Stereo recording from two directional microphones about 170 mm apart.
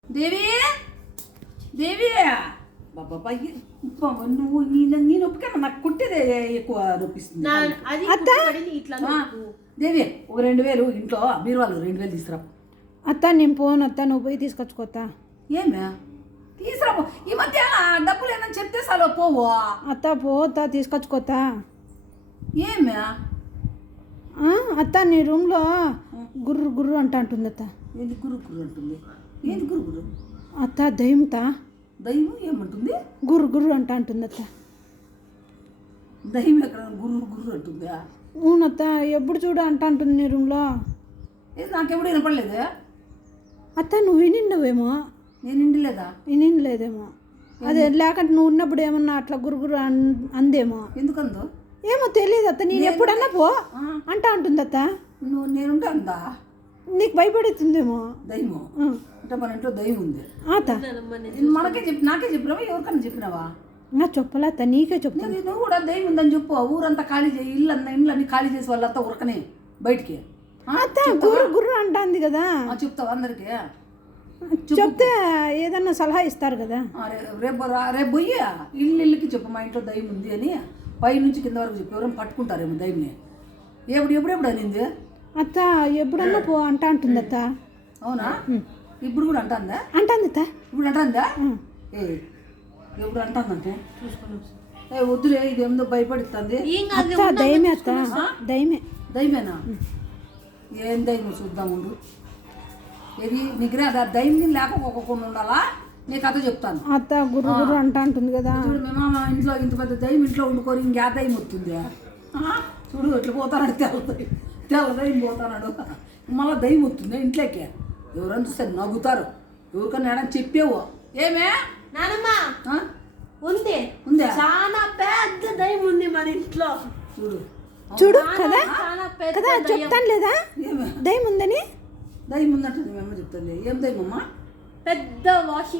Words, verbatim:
దేవి దేవి బాబా నువ్వు నీ నీ నొప్పికి నాకు కుట్టేదే ఎక్కువ నొప్పిస్తుంది. దేవి ఒక రెండు వేలు ఇంట్లో మీరు వాళ్ళు రెండు వేలు తీసుకురా. అత్త నేను పోను అత్త, నువ్వు పోయి తీసుకొచ్చుకోతా. ఏమే తీసుకురా, ఈ మధ్య డబ్బులు ఏమన్నా చెప్తే చాలు పోవు. అత్త పోతా తీసుకొచ్చుకోతా. ఏమే అత్త నీ రూమ్లో గుర్రు గుర్రు అంట అంటుంది అత్త. ఏంది గుర్రు గుర్రు అంటుంది? ఏంది గుర్రు గుర్రు? అత్త దయ్యంతా. దయ్యం ఏమంటుంది? గుర్రు గుర్రు అంట అంటుంది అత్త. దయ్యం ఎక్కడ గుర్రు గుర్రు అంటుందా? అవునత్త, ఎప్పుడు చూడు అంట అంటుంది నీ రూమ్లో. నాకెప్పుడు వినపడలేదు అత్త. నువ్వు వినిండవేమో. నేను వినలేదా? వినిండలేదేమో. అదే లేకంటే నువ్వు ఉన్నప్పుడు ఏమన్నా అట్లా గురుగురు అందేమో. ఎందుకందో ఏమో తెలియదు అత్త. నేను ఎప్పుడన్నా పో అంట అంటుంది అత్త. నువ్వు నేనుంటే అందా నీకు భయపడుతుందేమో. దయ్యమో అంటే మన ఇంట్లో దయ్యం ఉంది అత్త. మనకే చెప్పి నాకే చెప్పినావా ఎవరికన్నా చెప్పినావా? నా చెప్పలే అత్త, నీకే చెప్తాను. నువ్వు కూడా దయ్యం ఉందని చెప్పు. ఊరంతా ఖాళీ చేయి, ఇల్లు అంతా ఇండ్లు అన్ని ఖాళీ చేసి వాళ్ళంతా ఉరకనే బయటికి. అత్త గుర్రు గుర్రు అంటుంది కదా. చెప్తావు అందరికి? చెప్తే ఏదన్నా సలహా ఇస్తారు కదా. రేపు రేపు పోయి ఇల్లు ఇల్లుకి చెప్పు మా ఇంట్లో దయ్యం ఉంది అని. పై నుంచి కింద వరకు చెప్పి ఎవరైనా పట్టుకుంటారేమో దయ్యంని. ఎప్పుడు ఎప్పుడెప్పుడు అనింది అత్త? ఎప్పుడన్నా పో అంట అంటుంది అత్త. అవునా? ఇప్పుడు కూడా అంటుందా? అంటుంది అత్త. ఇప్పుడు అంటుందా? ఏ ఎప్పుడు అంటుందంటే చూసుకోండి. ఏ వద్దులే, ఇది ఏదో భయపడుతుంది. దయమే అత్త, దయమే. దయమేనా? ఏం దయ్యం చూద్దాం ఉండు. ఇది నీకు దయ్యం లేకపోకుండా ఉండాలా? నీ కథ చెప్తాను. అత్త గుర్రు గుర్రు అంట అంటుంది కదా. చూడు మేము ఇంట్లో ఇంత పెద్ద దయ్యం ఇంట్లో వండుకొని ఇంకే దయ్యం వస్తుంది. చూడు ఎట్లా పోతానాడు, తెల్ల దయ్యం తెల్ల దయ్యం పోతానాడు. మళ్ళీ దయ్యం వస్తుంది ఇంట్లోకి. ఎవరైనా చూస్తే నవ్వుతారు. ఎవరికన్నా ఏడని చెప్పేవో. ఏమే నానమ్మా ఉంది ఉందా? చాలా పెద్ద దయ్యం ఉంది మన ఇంట్లో. చూడు చూడు కదా కదా చెప్తాను లేదా దయ్యం ఉందని. దయ్యం ఉందంటే మేమమ్మ చెప్తాను. ఏం దయ్యమమ్మా? పెద్ద వాషింగ్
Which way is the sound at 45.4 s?
15° left (ahead or behind).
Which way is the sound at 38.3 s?
25° left (ahead or behind).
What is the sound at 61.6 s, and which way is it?
A woman's voice, 20° left (ahead or behind).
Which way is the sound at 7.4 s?
Centre (ahead or behind).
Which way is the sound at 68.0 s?
20° left (ahead or behind).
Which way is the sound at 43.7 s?
20° left (ahead or behind).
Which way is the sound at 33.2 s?
20° left (ahead or behind).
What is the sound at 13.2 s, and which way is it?
A woman's voice, 20° left (ahead or behind).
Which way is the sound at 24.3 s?
25° left (ahead or behind).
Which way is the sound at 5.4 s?
10° left (ahead or behind).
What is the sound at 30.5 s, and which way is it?
A woman's voice, 20° left (ahead or behind).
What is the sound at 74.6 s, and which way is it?
A woman's voice, 15° left (ahead or behind).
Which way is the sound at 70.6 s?
15° left (ahead or behind).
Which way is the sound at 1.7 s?
10° left (ahead or behind).